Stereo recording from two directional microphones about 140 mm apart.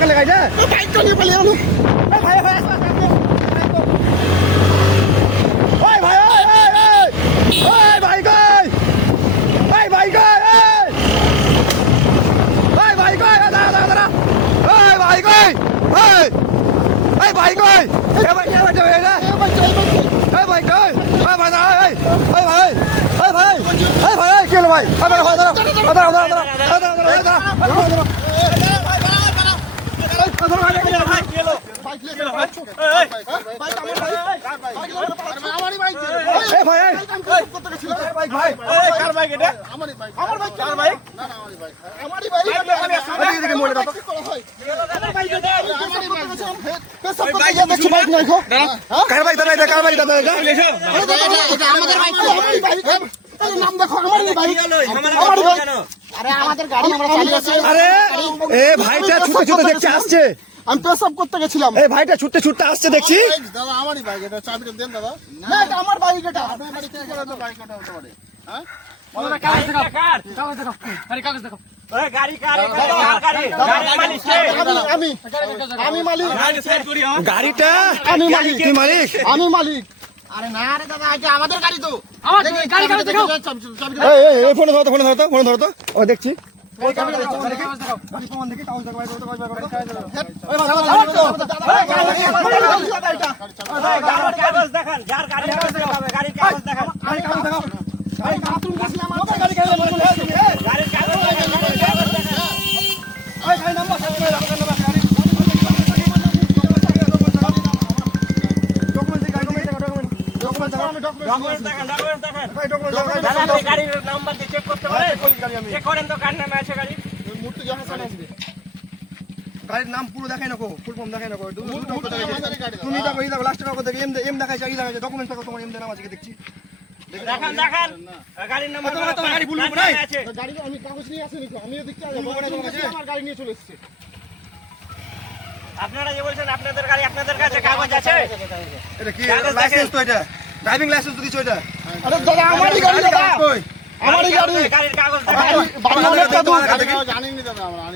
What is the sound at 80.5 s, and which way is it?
A man's voice, 15° right (ahead or behind).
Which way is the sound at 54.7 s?
70° right (ahead or behind).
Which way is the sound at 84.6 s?
60° right (ahead or behind).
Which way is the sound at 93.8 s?
25° right (ahead or behind).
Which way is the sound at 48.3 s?
35° right (ahead or behind).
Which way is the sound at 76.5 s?
35° right (ahead or behind).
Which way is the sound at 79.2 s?
35° right (ahead or behind).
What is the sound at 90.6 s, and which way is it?
Speech, 20° right (ahead or behind).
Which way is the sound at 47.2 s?
90° right.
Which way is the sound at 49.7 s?
35° right (ahead or behind).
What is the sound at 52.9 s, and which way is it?
Speech, 45° right (ahead or behind).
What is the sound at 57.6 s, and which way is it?
A man's voice, 90° right.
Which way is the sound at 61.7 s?
90° right.